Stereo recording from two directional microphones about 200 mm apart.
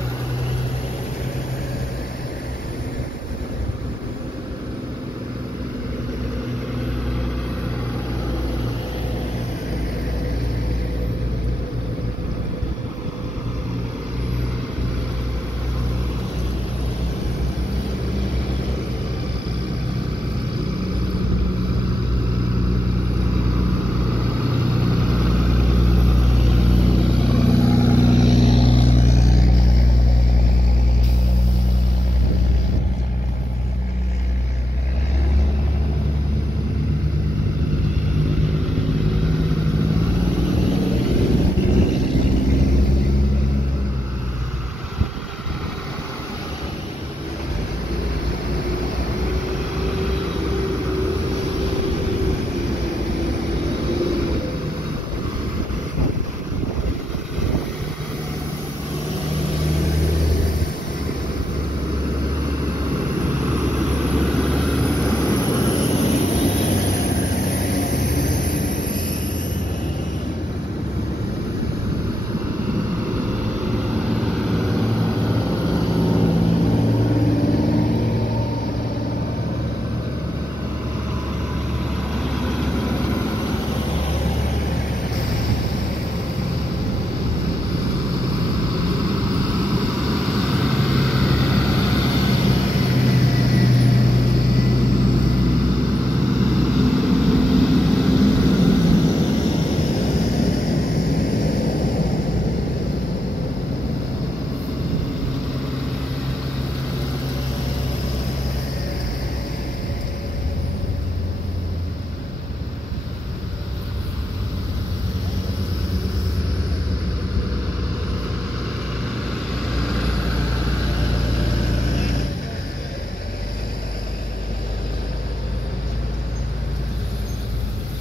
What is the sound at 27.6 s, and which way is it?
Vehicle, 10° left (ahead or behind).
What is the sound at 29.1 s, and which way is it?
Vehicle, 15° left (ahead or behind).